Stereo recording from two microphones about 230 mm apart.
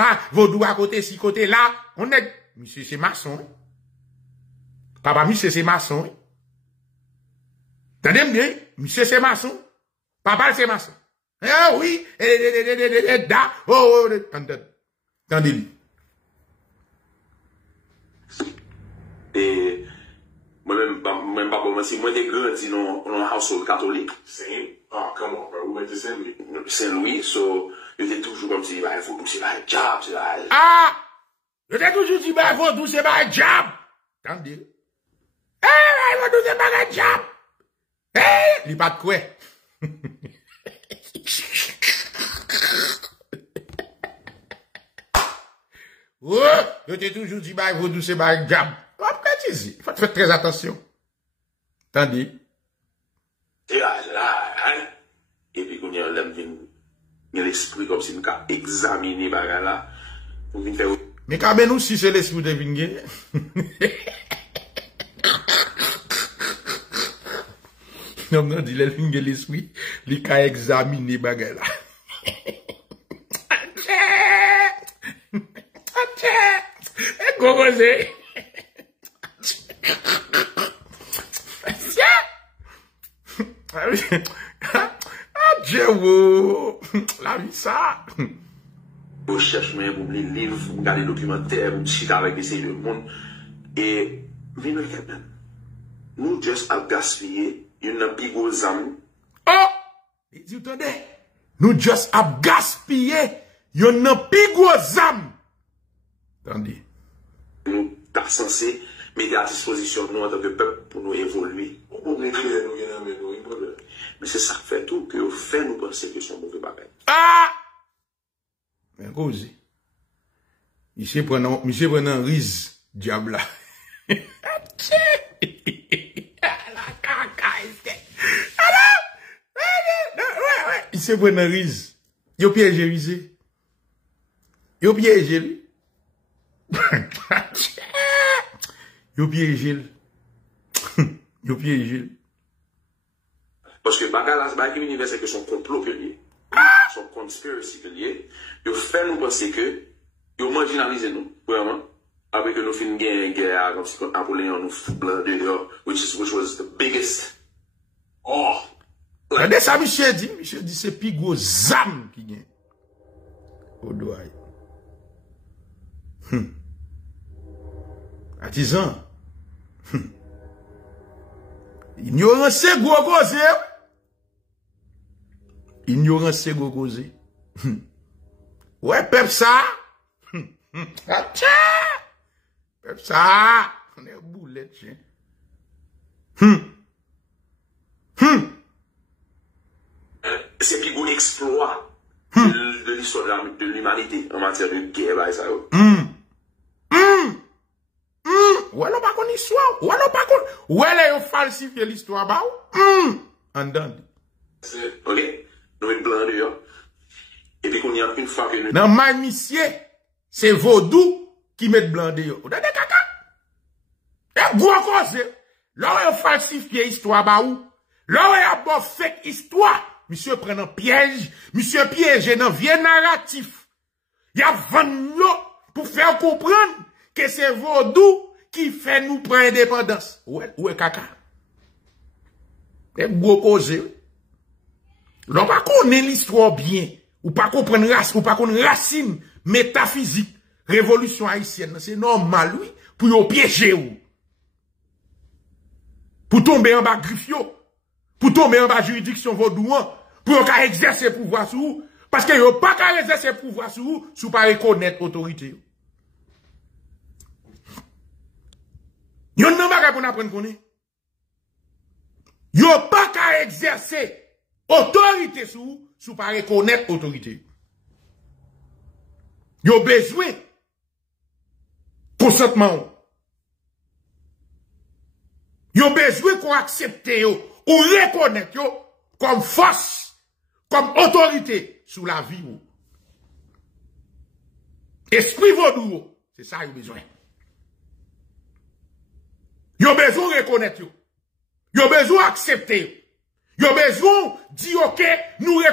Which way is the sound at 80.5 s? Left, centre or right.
Left.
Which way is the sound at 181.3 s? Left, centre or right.
Centre.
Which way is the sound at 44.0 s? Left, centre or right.
Centre.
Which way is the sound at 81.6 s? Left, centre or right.
Centre.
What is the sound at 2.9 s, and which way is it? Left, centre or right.
Speech, centre.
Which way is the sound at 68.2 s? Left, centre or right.
Centre.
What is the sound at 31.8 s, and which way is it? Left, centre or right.
Speech, centre.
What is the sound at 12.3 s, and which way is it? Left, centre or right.
A man's voice, centre.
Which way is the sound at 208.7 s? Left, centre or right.
Centre.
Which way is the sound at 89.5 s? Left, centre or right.
Centre.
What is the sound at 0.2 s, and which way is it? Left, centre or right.
Speech, centre.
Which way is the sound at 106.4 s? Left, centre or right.
Centre.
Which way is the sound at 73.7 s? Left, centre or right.
Centre.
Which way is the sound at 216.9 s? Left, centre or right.
Centre.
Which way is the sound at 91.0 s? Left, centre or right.
Centre.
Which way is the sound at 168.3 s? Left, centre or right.
Centre.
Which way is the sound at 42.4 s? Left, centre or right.
Centre.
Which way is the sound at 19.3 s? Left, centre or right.
Centre.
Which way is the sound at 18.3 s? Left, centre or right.
Centre.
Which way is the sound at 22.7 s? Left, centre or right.
Centre.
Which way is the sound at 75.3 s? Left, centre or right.
Centre.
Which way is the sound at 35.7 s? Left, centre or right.
Centre.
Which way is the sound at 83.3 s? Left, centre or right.
Centre.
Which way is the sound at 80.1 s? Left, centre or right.
Centre.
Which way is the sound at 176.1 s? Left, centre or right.
Centre.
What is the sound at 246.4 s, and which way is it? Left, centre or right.
Speech, centre.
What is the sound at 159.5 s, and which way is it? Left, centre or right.
Speech, centre.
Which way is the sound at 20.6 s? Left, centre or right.
Centre.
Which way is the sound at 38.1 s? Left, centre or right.
Centre.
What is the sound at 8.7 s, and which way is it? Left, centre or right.
A man's voice, centre.